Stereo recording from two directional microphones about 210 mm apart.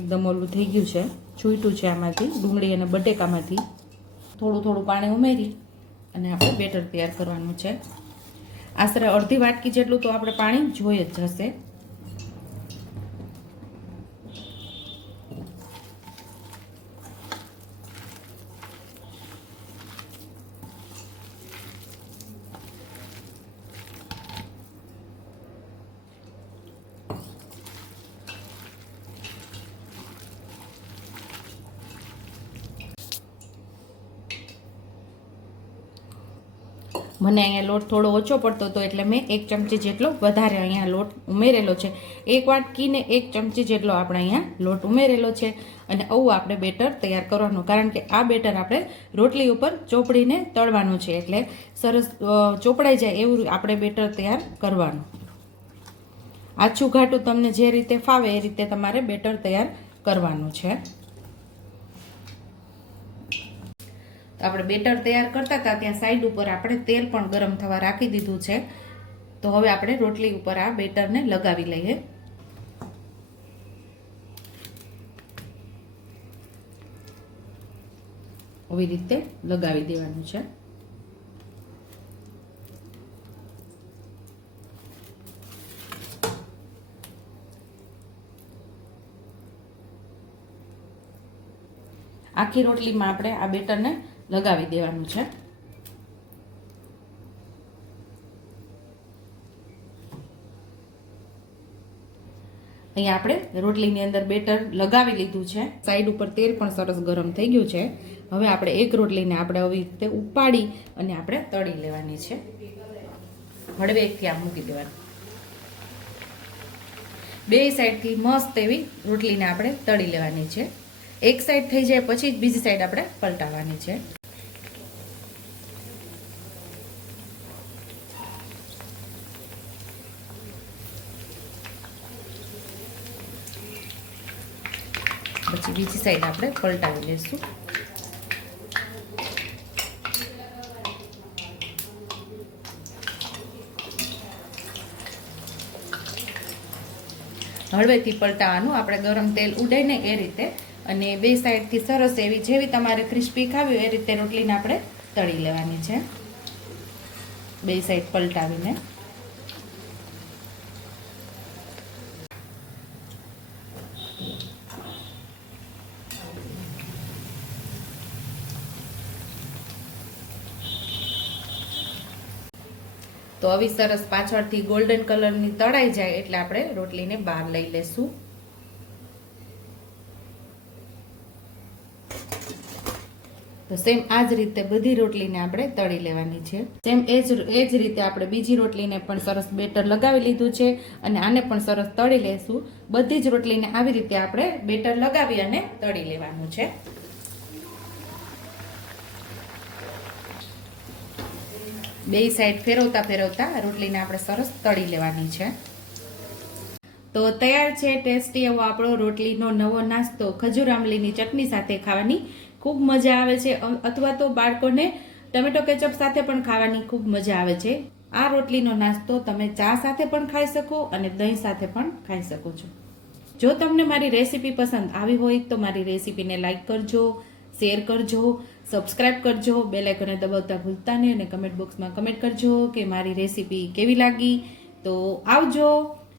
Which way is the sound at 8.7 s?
35° left (ahead or behind).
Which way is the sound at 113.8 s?
50° left (ahead or behind).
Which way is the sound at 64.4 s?
50° left (ahead or behind).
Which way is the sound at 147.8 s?
45° left (ahead or behind).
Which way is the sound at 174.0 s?
50° left (ahead or behind).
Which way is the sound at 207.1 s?
40° left (ahead or behind).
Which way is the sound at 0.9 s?
25° left (ahead or behind).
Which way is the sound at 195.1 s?
45° left (ahead or behind).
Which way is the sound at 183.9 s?
40° left (ahead or behind).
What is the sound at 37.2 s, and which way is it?
Speech, 25° left (ahead or behind).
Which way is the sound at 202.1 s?
40° left (ahead or behind).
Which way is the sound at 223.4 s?
35° left (ahead or behind).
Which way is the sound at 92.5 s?
25° left (ahead or behind).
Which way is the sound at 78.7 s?
35° left (ahead or behind).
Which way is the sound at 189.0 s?
25° left (ahead or behind).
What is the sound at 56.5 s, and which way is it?
Speech, 30° left (ahead or behind).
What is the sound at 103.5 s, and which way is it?
A woman's voice, 30° left (ahead or behind).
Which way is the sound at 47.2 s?
30° left (ahead or behind).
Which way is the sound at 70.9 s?
40° left (ahead or behind).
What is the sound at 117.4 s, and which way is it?
A woman's voice, 50° left (ahead or behind).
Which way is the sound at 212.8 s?
35° left (ahead or behind).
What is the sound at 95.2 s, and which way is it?
A woman's voice, 30° left (ahead or behind).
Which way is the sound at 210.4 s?
40° left (ahead or behind).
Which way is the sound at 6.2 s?
40° left (ahead or behind).